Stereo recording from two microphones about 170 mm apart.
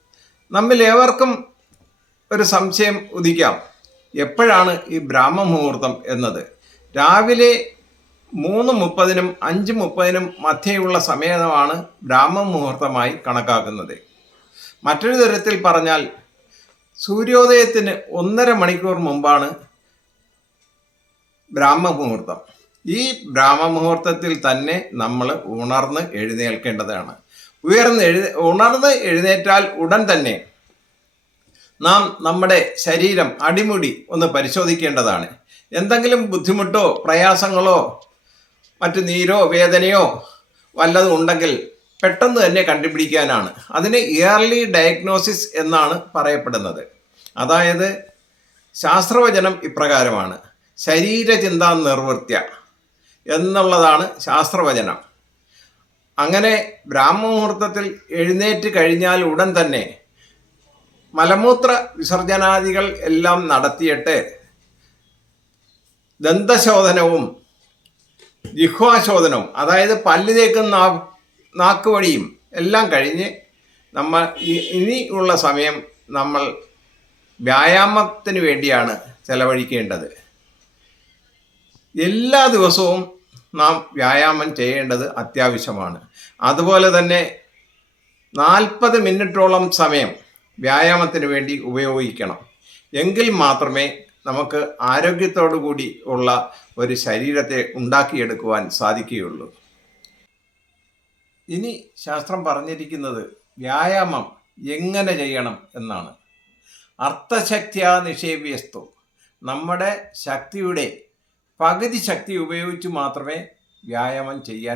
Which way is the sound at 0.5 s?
5° right (ahead or behind).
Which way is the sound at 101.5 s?
10° right (ahead or behind).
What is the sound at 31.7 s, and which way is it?
Speech, 5° right (ahead or behind).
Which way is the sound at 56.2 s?
5° right (ahead or behind).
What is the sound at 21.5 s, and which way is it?
Speech, 5° right (ahead or behind).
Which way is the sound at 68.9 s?
5° right (ahead or behind).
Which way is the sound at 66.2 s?
5° right (ahead or behind).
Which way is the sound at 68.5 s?
Centre (ahead or behind).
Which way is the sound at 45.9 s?
5° right (ahead or behind).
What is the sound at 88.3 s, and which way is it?
A man's voice, 5° right (ahead or behind).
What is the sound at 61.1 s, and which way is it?
A man's voice, 5° right (ahead or behind).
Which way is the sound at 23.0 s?
5° right (ahead or behind).